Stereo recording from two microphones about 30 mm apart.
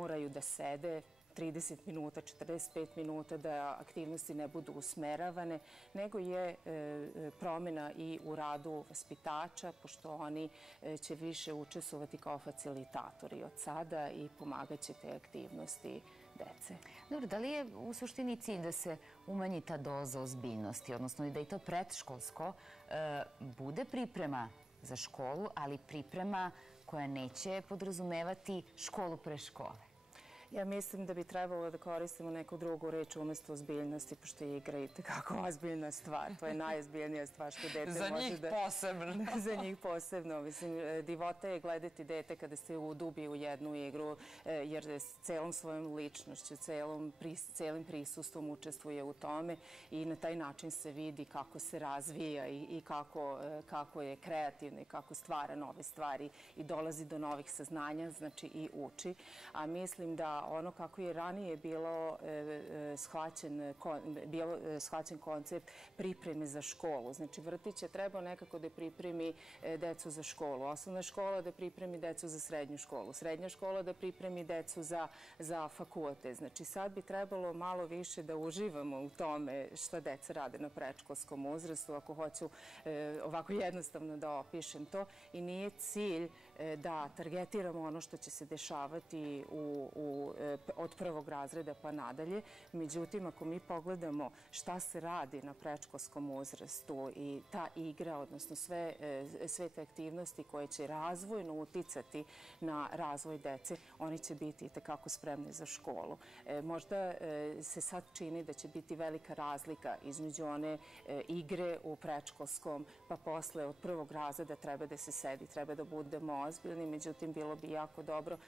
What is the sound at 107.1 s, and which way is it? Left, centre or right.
Speech, centre.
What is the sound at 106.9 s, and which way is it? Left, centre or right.
Speech, right.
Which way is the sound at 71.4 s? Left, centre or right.
Centre.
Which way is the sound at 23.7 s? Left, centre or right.
Centre.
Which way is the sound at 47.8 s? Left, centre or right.
Centre.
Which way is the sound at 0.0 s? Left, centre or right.
Centre.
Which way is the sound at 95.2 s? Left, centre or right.
Centre.